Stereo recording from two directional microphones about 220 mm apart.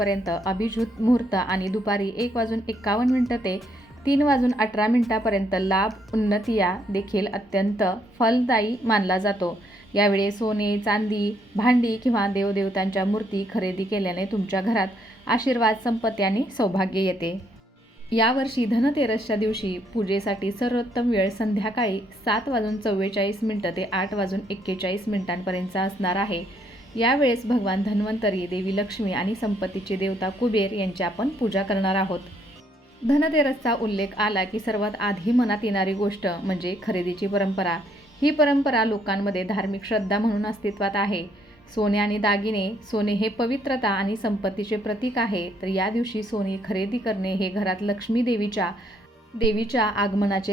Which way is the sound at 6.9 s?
15° left (ahead or behind).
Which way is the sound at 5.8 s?
Centre (ahead or behind).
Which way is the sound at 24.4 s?
20° left (ahead or behind).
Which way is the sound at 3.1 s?
Centre (ahead or behind).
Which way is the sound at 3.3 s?
15° left (ahead or behind).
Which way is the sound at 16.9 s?
20° left (ahead or behind).